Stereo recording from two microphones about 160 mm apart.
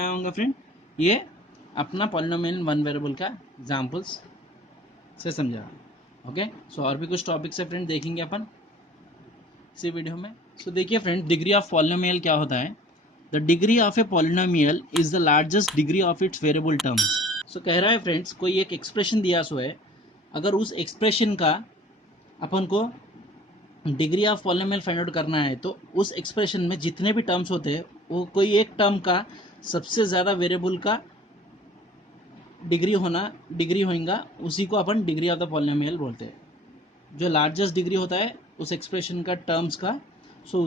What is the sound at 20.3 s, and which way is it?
Speech, 30° left (ahead or behind).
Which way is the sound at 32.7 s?
35° left (ahead or behind).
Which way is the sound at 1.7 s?
30° left (ahead or behind).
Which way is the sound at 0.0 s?
55° left (ahead or behind).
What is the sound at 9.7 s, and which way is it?
Speech, 30° left (ahead or behind).